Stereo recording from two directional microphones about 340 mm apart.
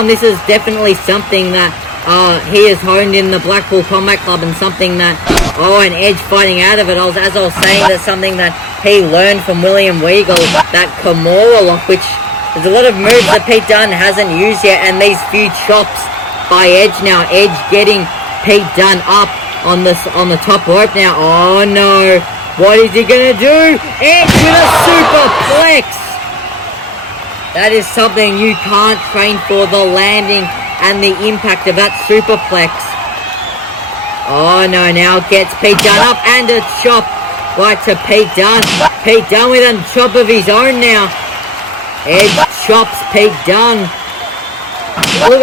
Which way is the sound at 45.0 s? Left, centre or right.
Centre.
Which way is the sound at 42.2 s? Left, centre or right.
Centre.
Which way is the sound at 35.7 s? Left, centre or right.
Centre.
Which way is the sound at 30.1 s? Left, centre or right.
Centre.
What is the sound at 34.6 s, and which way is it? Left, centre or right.
Speech, left.